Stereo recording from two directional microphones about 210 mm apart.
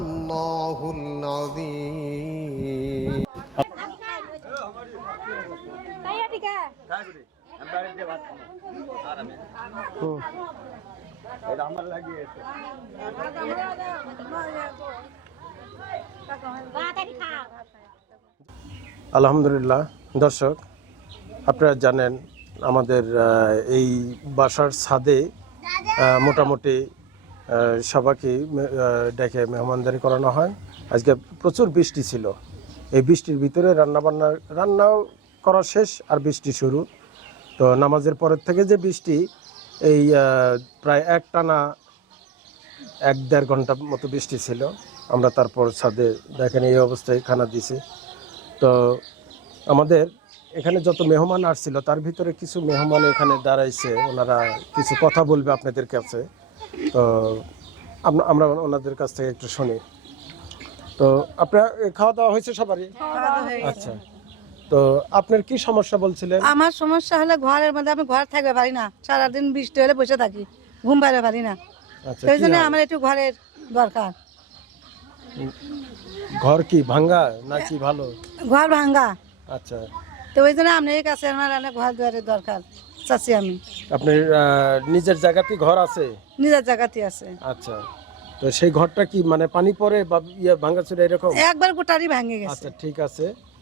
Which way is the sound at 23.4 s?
20° right (ahead or behind).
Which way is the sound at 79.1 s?
20° right (ahead or behind).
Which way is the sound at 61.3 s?
15° right (ahead or behind).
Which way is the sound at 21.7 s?
10° right (ahead or behind).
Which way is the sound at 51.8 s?
20° right (ahead or behind).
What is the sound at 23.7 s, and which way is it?
Speech, 5° right (ahead or behind).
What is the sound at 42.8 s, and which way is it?
Speech, 5° right (ahead or behind).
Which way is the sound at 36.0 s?
15° right (ahead or behind).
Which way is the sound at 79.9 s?
15° right (ahead or behind).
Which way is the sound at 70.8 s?
10° right (ahead or behind).